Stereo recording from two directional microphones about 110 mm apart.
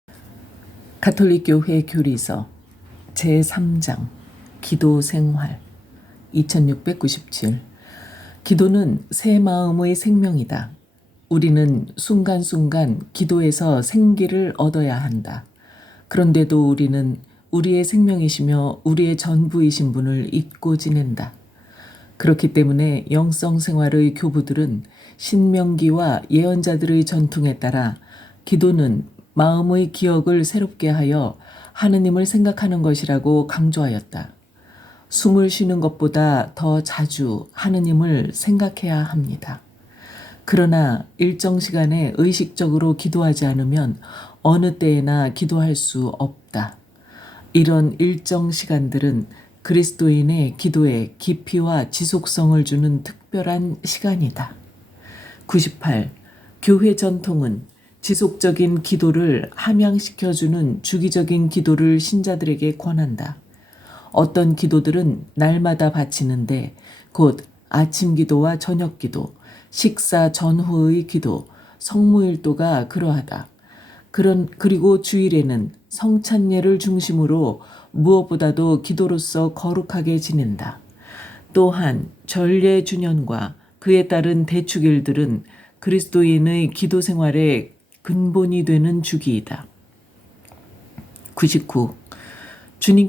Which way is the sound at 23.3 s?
40° left (ahead or behind).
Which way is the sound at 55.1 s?
25° left (ahead or behind).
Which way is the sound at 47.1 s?
40° left (ahead or behind).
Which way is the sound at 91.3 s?
20° left (ahead or behind).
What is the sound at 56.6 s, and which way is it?
A woman's voice, 20° left (ahead or behind).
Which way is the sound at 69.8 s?
35° left (ahead or behind).